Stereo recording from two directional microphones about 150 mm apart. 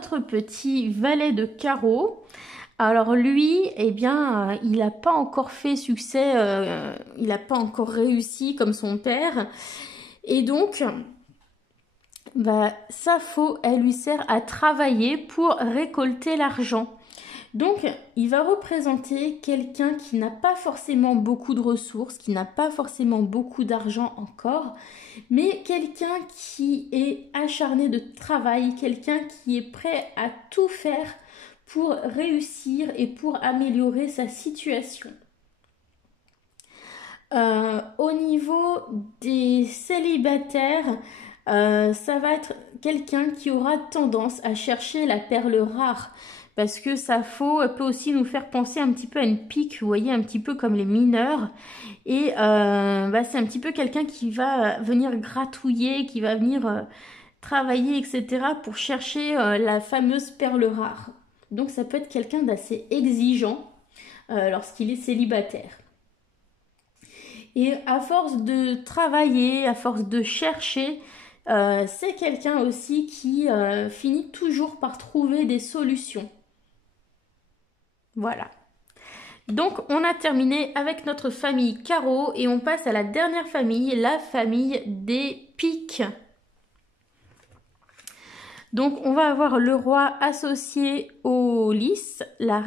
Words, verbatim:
Notre petit valet de carreau. Alors lui, eh bien, euh, il n'a pas encore fait succès, euh, il n'a pas encore réussi comme son père. Et donc, bah, sa faux, elle lui sert à travailler pour récolter l'argent. Donc, il va représenter quelqu'un qui n'a pas forcément beaucoup de ressources, qui n'a pas forcément beaucoup d'argent encore, mais quelqu'un qui est acharné de travail, quelqu'un qui est prêt à tout faire pour réussir et pour améliorer sa situation. Euh, au niveau des célibataires, euh, ça va être quelqu'un qui aura tendance à chercher la perle rare. Parce que sa faux peut aussi nous faire penser un petit peu à une pique, vous voyez, un petit peu comme les mineurs. Et euh, bah, c'est un petit peu quelqu'un qui va venir gratouiller, qui va venir euh, travailler, et cetera pour chercher euh, la fameuse perle rare. Donc ça peut être quelqu'un d'assez exigeant euh, lorsqu'il est célibataire. Et à force de travailler, à force de chercher, euh, c'est quelqu'un aussi qui euh, finit toujours par trouver des solutions. Voilà. Donc, on a terminé avec notre famille carreau et on passe à la dernière famille, la famille des piques. Donc, on va avoir le roi associé au lys, la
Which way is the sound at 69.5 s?
15° left (ahead or behind).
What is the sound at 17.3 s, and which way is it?
A woman's voice, 50° left (ahead or behind).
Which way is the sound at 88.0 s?
Centre (ahead or behind).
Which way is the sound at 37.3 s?
45° left (ahead or behind).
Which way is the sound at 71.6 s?
40° left (ahead or behind).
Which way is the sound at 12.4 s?
25° left (ahead or behind).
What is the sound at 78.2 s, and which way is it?
Speech, 15° left (ahead or behind).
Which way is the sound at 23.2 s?
50° left (ahead or behind).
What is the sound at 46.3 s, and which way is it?
Speech, 20° left (ahead or behind).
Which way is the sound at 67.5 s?
50° left (ahead or behind).